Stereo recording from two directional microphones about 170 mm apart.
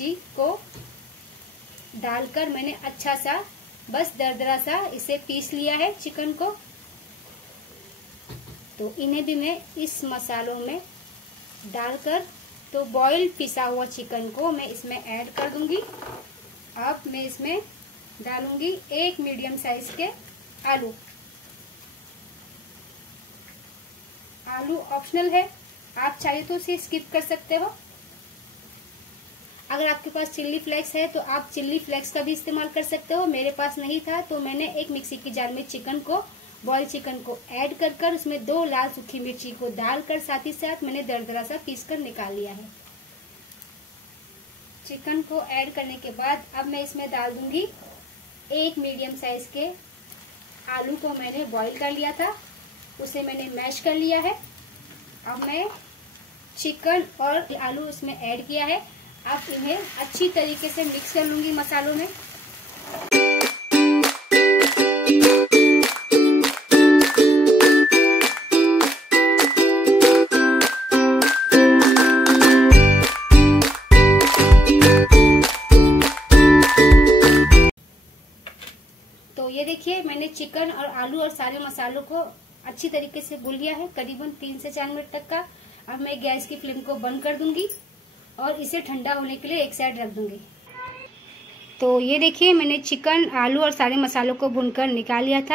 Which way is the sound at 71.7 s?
Centre (ahead or behind).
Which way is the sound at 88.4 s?
35° left (ahead or behind).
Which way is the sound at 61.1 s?
70° left (ahead or behind).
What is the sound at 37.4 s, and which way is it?
A woman's voice, 45° left (ahead or behind).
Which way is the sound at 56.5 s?
55° left (ahead or behind).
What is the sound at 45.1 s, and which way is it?
Speech, 60° left (ahead or behind).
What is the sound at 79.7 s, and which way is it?
A woman's voice, 40° left (ahead or behind).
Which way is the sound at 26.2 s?
65° left (ahead or behind).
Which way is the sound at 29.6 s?
40° left (ahead or behind).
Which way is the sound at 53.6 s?
65° left (ahead or behind).